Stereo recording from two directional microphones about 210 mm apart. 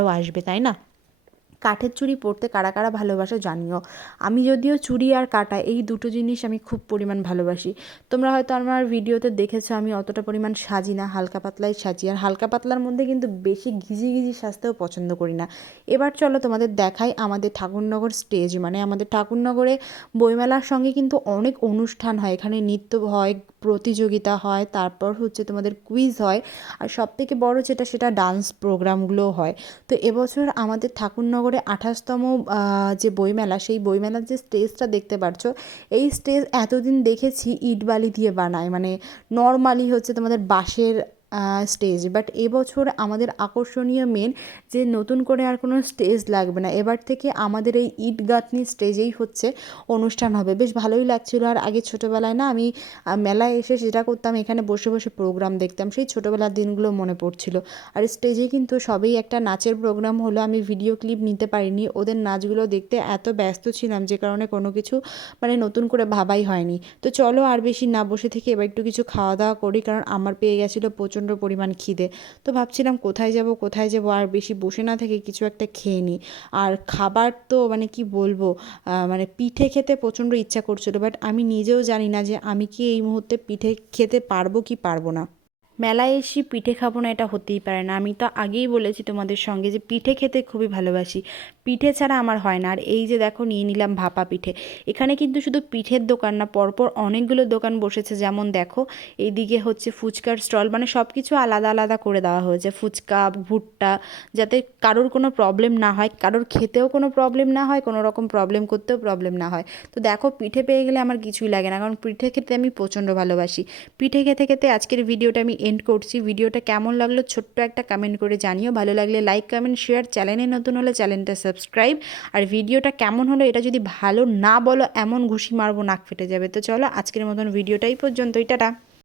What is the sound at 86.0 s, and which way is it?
Speech, 10° right (ahead or behind).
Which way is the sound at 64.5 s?
25° right (ahead or behind).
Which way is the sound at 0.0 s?
30° right (ahead or behind).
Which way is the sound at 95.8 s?
15° right (ahead or behind).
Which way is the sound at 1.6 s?
15° right (ahead or behind).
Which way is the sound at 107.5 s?
15° right (ahead or behind).